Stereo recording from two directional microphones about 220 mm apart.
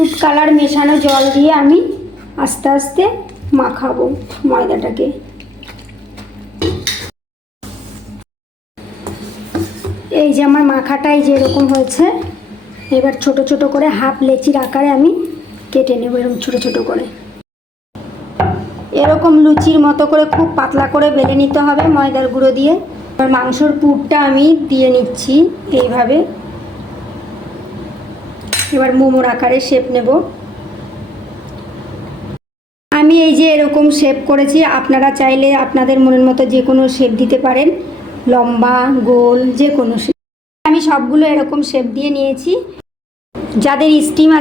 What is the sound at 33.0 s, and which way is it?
A child's voice, 20° right (ahead or behind).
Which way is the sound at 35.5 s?
40° right (ahead or behind).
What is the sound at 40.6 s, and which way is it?
A woman's voice, centre (ahead or behind).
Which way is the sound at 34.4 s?
20° right (ahead or behind).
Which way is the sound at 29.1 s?
20° right (ahead or behind).